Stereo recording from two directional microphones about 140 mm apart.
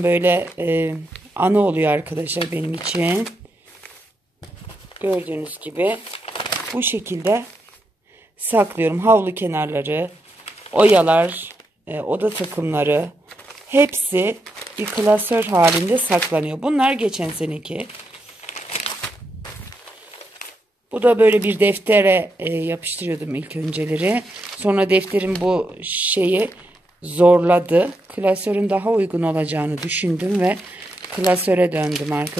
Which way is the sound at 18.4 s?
55° left (ahead or behind).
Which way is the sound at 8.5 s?
15° right (ahead or behind).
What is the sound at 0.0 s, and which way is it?
Speech, 15° right (ahead or behind).